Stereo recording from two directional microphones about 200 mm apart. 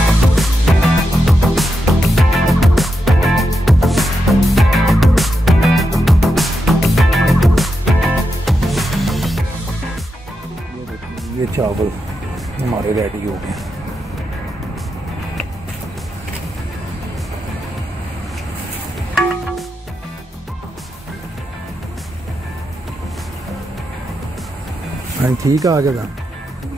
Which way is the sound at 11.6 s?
15° right (ahead or behind).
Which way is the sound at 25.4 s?
15° right (ahead or behind).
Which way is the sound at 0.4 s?
Centre (ahead or behind).